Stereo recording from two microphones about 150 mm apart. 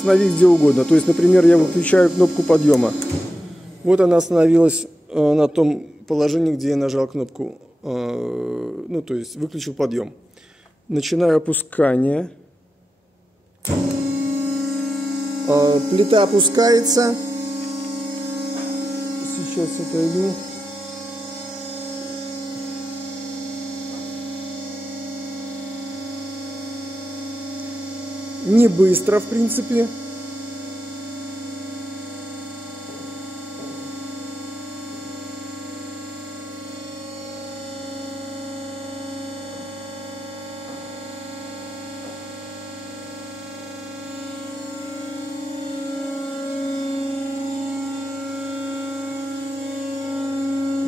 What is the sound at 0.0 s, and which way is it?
A man's voice, 5° left (ahead or behind).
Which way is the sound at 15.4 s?
20° right (ahead or behind).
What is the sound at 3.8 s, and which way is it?
A man's voice, 5° right (ahead or behind).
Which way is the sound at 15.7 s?
35° right (ahead or behind).